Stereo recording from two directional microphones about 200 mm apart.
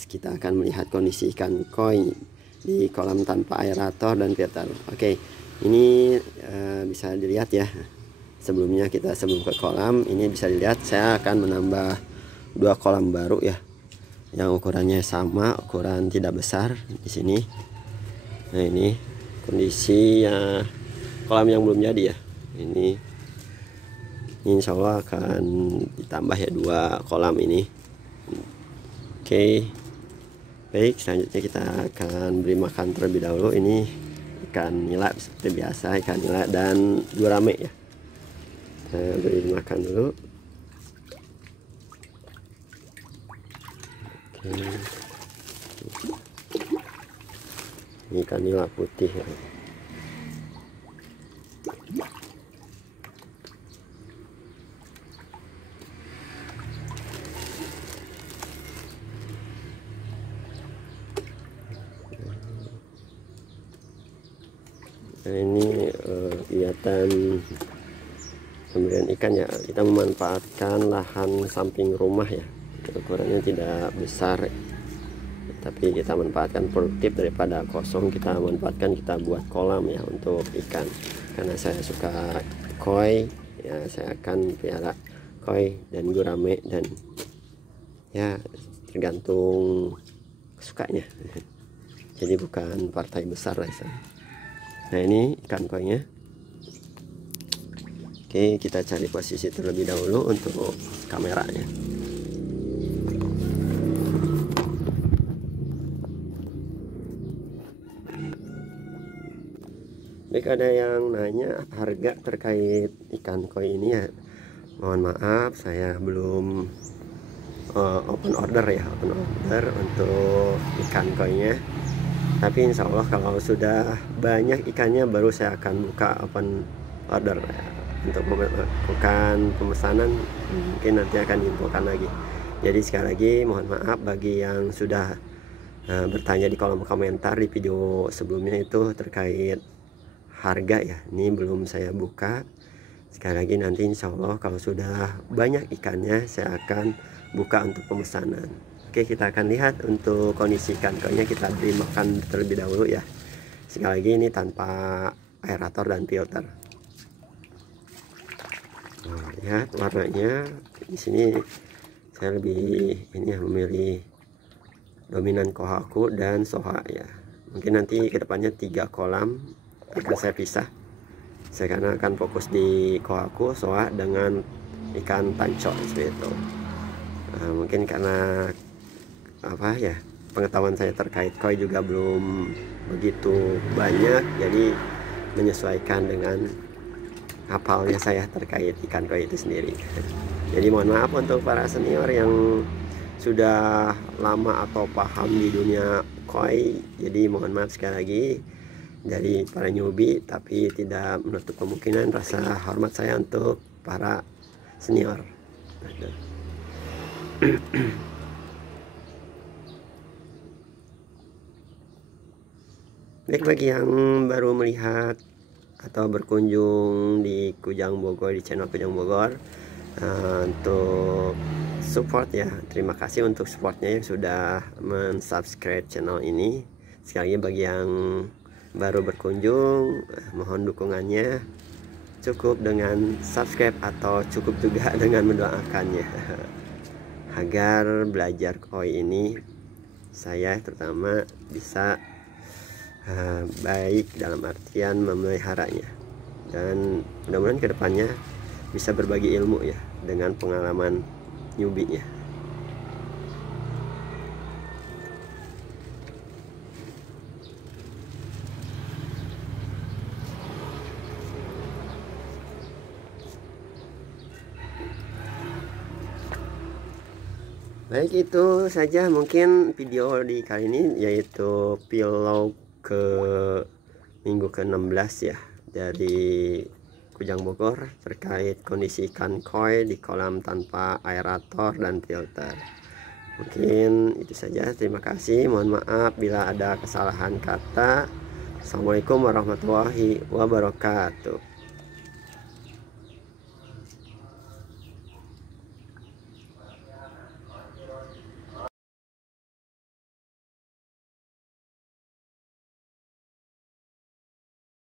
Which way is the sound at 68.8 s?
5° left (ahead or behind).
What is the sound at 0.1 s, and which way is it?
Speech, centre (ahead or behind).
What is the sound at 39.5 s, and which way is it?
Speech, 5° left (ahead or behind).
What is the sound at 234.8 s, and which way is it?
Speech, 20° right (ahead or behind).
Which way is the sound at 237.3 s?
25° right (ahead or behind).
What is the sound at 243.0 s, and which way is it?
Speech, 25° right (ahead or behind).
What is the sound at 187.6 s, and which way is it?
Speech, 25° right (ahead or behind).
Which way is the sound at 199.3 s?
25° right (ahead or behind).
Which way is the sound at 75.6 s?
5° left (ahead or behind).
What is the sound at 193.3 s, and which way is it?
Speech, 25° right (ahead or behind).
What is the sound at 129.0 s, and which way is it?
Speech, 20° right (ahead or behind).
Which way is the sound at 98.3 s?
5° left (ahead or behind).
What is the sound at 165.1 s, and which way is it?
Speech, 20° right (ahead or behind).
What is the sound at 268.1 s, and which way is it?
Speech, 35° right (ahead or behind).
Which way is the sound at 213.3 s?
25° right (ahead or behind).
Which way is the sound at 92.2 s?
5° left (ahead or behind).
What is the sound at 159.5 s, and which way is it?
Speech, 20° right (ahead or behind).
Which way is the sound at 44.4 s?
10° right (ahead or behind).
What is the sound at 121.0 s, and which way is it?
Speech, 30° right (ahead or behind).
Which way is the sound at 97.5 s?
5° left (ahead or behind).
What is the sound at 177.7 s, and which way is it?
Speech, 25° right (ahead or behind).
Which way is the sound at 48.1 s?
10° left (ahead or behind).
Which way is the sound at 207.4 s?
20° right (ahead or behind).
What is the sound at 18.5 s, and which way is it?
Speech, 5° left (ahead or behind).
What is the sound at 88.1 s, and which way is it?
Speech, centre (ahead or behind).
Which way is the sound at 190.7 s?
25° right (ahead or behind).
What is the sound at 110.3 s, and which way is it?
Speech, 20° right (ahead or behind).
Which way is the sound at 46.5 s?
Centre (ahead or behind).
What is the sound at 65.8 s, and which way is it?
Boiling, 10° left (ahead or behind).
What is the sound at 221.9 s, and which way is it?
Speech, 20° right (ahead or behind).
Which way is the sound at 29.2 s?
5° right (ahead or behind).